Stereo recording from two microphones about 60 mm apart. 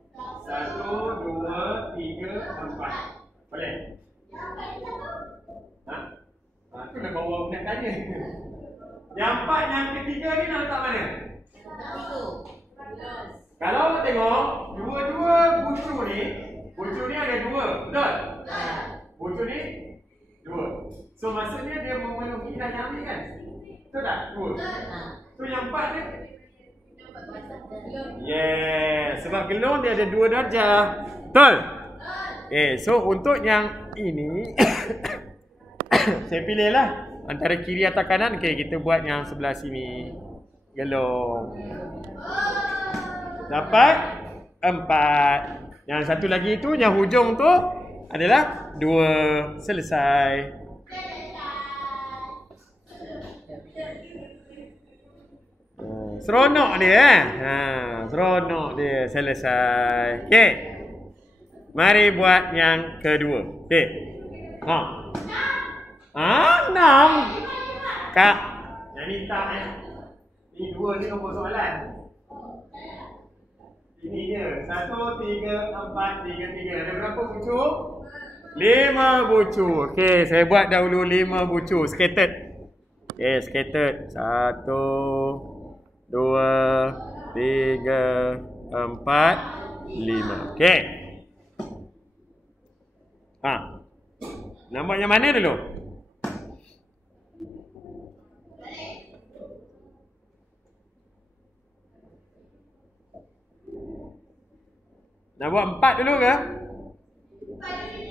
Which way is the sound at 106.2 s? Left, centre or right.
Centre.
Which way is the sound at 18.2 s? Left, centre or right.
Centre.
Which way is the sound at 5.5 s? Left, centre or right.
Centre.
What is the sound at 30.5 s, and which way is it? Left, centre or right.
A woman's voice, right.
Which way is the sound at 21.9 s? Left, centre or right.
Centre.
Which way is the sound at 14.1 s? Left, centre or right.
Centre.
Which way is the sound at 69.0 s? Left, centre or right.
Centre.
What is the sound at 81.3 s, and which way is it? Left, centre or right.
Speech, centre.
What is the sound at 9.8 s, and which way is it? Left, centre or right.
A woman's voice, centre.